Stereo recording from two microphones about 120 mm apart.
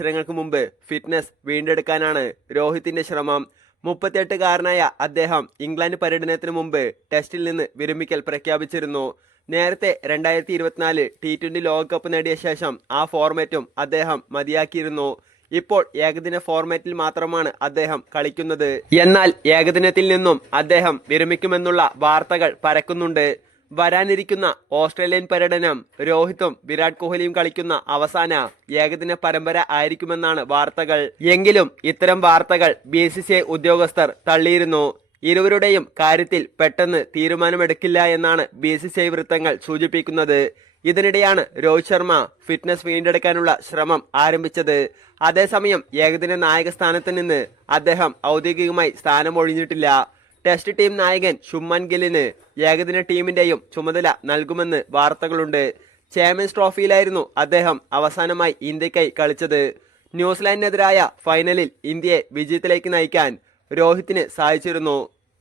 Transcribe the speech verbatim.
മത്സരങ്ങൾക്ക് മുമ്പ് ഫിറ്റ്നസ് വീണ്ടെടുക്കാനാണ് രോഹിത്തിന്റെ ശ്രമം. മുപ്പത്തിയെട്ടുകാരനായ അദ്ദേഹം ഇംഗ്ലണ്ട് പര്യടനത്തിന് മുമ്പ് ടെസ്റ്റിൽ നിന്ന് വിരമിക്കൽ പ്രഖ്യാപിച്ചിരുന്നു. നേരത്തെ രണ്ടായിരത്തി ഇരുപത്തിനാല് ടി ട്വന്റി ലോകകപ്പ് നേടിയ ശേഷം ആ ഫോർമാറ്റും അദ്ദേഹം മതിയാക്കിയിരുന്നു. ഇപ്പോൾ ഏകദിന ഫോർമാറ്റിൽ മാത്രമാണ് അദ്ദേഹം കളിക്കുന്നത്. എന്നാൽ ഏകദിനത്തിൽ നിന്നും അദ്ദേഹം വിരമിക്കുമെന്നുള്ള വാർത്തകൾ പരക്കുന്നുണ്ട്. വരാനിരിക്കുന്ന ഓസ്ട്രേലിയൻ പര്യടനം രോഹിത്തും വിരാട് കോഹ്ലിയും കളിക്കുന്ന അവസാന ഏകദിന പരമ്പര ആയിരിക്കുമെന്നാണ് വാർത്തകൾ. എങ്കിലും ഇത്തരം വാർത്തകൾ ബി സി സി ഐ ഉദ്യോഗസ്ഥർ തള്ളിയിരുന്നു. ഇരുവരുടെയും കാര്യത്തിൽ പെട്ടെന്ന് തീരുമാനമെടുക്കില്ല എന്നാണ് ബി സി സി ഐ വൃത്തങ്ങൾ സൂചിപ്പിക്കുന്നത്. ഇതിനിടെയാണ് രോഹിത് ശർമ്മ ഫിറ്റ്നസ് വീണ്ടെടുക്കാനുള്ള ശ്രമം ആരംഭിച്ചത്. അതേസമയം ഏകദിന നായക സ്ഥാനത്ത് നിന്ന് അദ്ദേഹം ഔദ്യോഗികമായി സ്ഥാനമൊഴിഞ്ഞിട്ടില്ല. ടെസ്റ്റ് ടീം നായകൻ ശുഭ്മാൻ ഗില്ലിന് ഏകദിന ടീമിന്റെയും ചുമതല നൽകുമെന്ന് വാർത്തകളുണ്ട്. ചാമ്പ്യൻസ് ട്രോഫിയിലായിരുന്നു അദ്ദേഹം അവസാനമായി ഇന്ത്യക്കായി കളിച്ചത്. ന്യൂസിലാൻഡിനെതിരായ ഫൈനലിൽ ഇന്ത്യയെ വിജയത്തിലേക്ക് നയിക്കാൻ രോഹിത്തിന് സാധിച്ചിരുന്നു.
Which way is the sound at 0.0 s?
20° right (ahead or behind).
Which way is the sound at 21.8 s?
20° right (ahead or behind).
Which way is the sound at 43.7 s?
30° right (ahead or behind).